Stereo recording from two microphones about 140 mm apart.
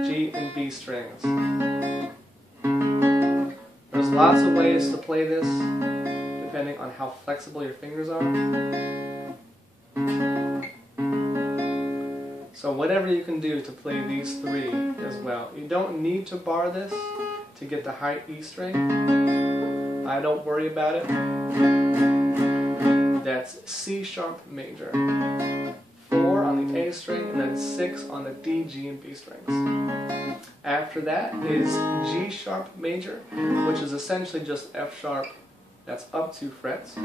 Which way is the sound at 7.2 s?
5° right (ahead or behind).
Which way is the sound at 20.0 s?
5° right (ahead or behind).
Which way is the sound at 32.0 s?
5° right (ahead or behind).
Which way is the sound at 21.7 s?
20° right (ahead or behind).